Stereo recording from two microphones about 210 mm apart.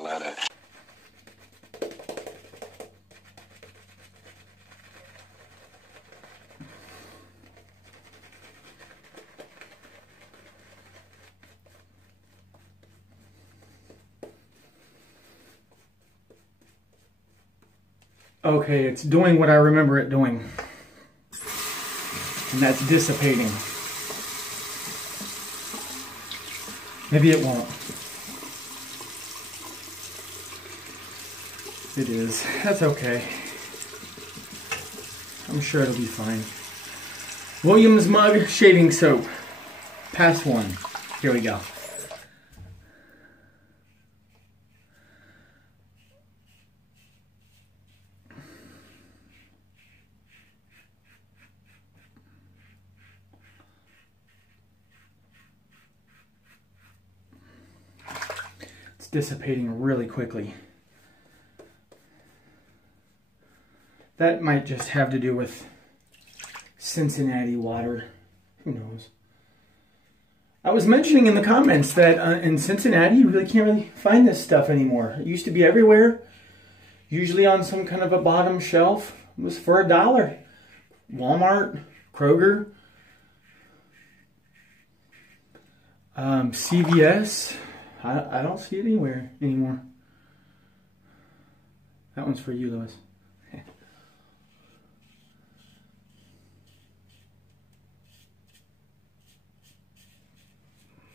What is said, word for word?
at it. Okay, it's doing what I remember it doing. And that's dissipating. Maybe it won't. It is. That's okay. I'm sure it'll be fine. Williams Mug Shaving Soap. Pass one. Here we go. Dissipating really quickly. That might just have to do with Cincinnati water. Who knows? I was mentioning in the comments that uh, in Cincinnati you really can't really find this stuff anymore. It used to be everywhere, usually on some kind of a bottom shelf. It was for a dollar. Walmart, Kroger, um, C V S. I, I don't see it anywhere anymore. That one's for you, Lois.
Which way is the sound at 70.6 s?
10° right (ahead or behind).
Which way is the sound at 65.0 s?
Centre (ahead or behind).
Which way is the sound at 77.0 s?
15° right (ahead or behind).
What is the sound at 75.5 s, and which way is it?
Speech, 15° right (ahead or behind).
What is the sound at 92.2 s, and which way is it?
Speech, 10° right (ahead or behind).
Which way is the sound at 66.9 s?
15° right (ahead or behind).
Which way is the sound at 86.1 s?
5° right (ahead or behind).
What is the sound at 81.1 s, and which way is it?
Speech, 15° right (ahead or behind).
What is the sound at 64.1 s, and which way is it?
Speech, 10° right (ahead or behind).